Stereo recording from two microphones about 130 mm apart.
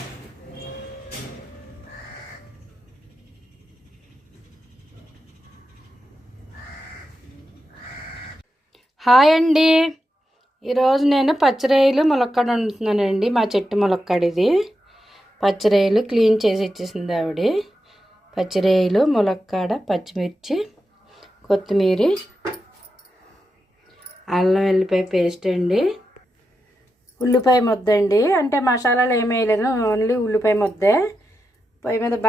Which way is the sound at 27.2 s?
30° left (ahead or behind).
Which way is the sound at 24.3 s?
Centre (ahead or behind).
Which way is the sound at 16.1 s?
Centre (ahead or behind).